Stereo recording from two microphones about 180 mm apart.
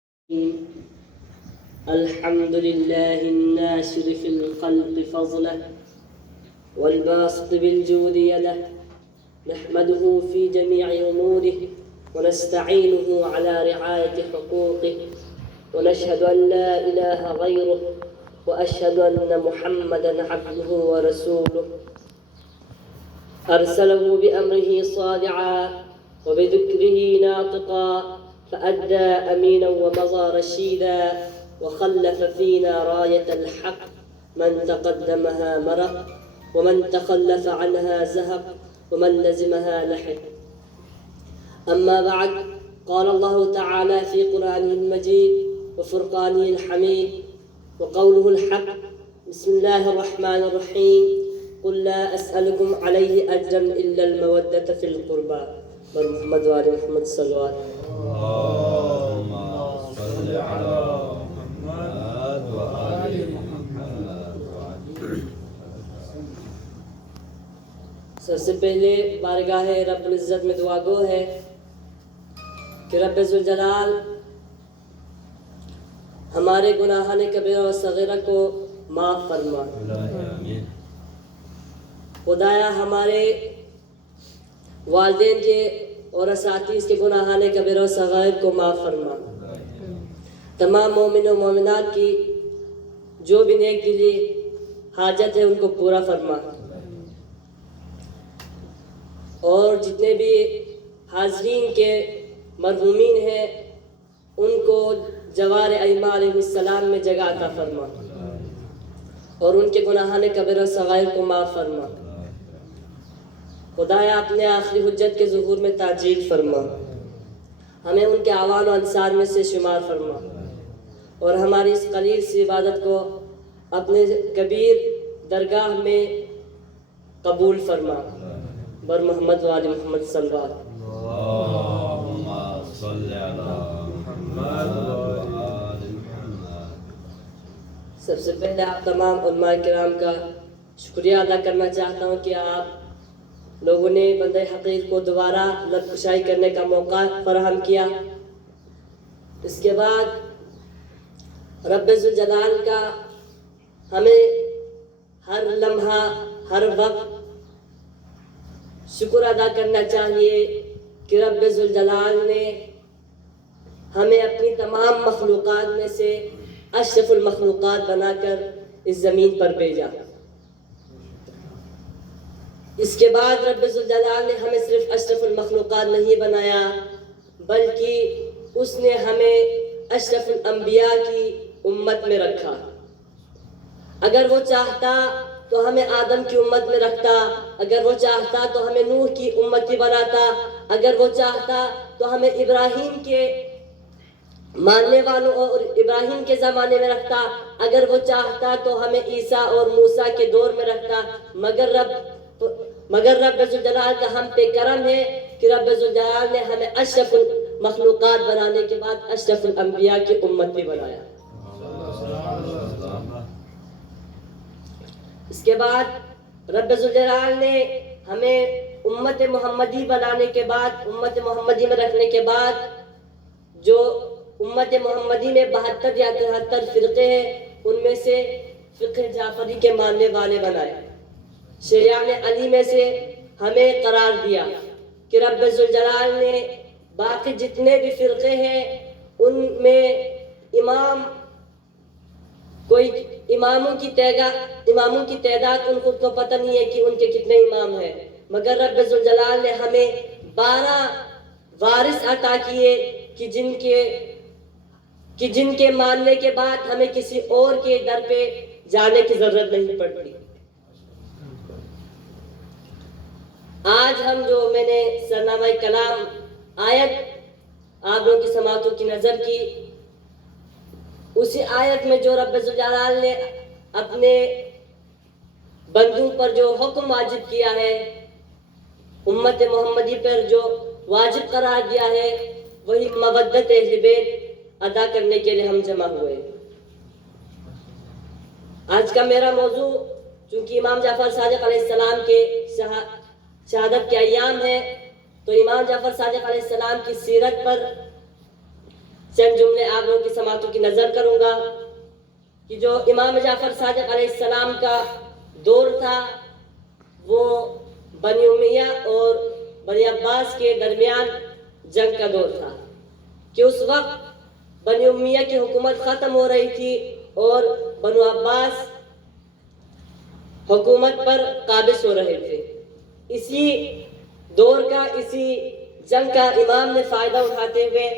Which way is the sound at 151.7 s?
80° right.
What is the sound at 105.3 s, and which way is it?
Speech, 90° right.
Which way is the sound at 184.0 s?
80° right.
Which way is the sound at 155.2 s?
85° right.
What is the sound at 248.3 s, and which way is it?
A woman's voice, 60° right (ahead or behind).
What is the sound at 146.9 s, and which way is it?
A man's voice, 80° right.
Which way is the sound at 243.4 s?
60° right (ahead or behind).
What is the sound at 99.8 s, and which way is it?
Speech, 80° right.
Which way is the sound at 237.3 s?
60° right (ahead or behind).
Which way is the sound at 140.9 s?
85° right.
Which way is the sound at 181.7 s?
75° right (ahead or behind).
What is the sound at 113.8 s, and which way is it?
Speech, 85° right.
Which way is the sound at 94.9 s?
85° right.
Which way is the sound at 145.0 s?
80° right.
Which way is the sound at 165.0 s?
75° right (ahead or behind).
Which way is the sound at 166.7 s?
75° right (ahead or behind).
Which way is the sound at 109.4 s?
80° right.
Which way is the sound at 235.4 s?
65° right (ahead or behind).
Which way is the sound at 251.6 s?
60° right (ahead or behind).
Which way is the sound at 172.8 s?
75° right (ahead or behind).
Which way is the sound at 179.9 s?
70° right (ahead or behind).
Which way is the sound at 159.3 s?
80° right.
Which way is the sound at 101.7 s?
80° right.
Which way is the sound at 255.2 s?
60° right (ahead or behind).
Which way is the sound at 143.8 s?
75° right (ahead or behind).